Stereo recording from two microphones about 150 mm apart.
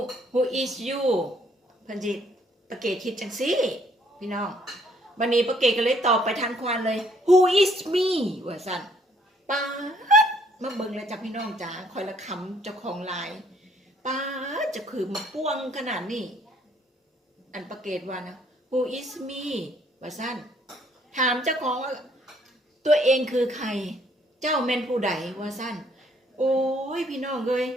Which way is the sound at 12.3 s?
45° right (ahead or behind).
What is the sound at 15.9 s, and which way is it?
A woman's voice, centre (ahead or behind).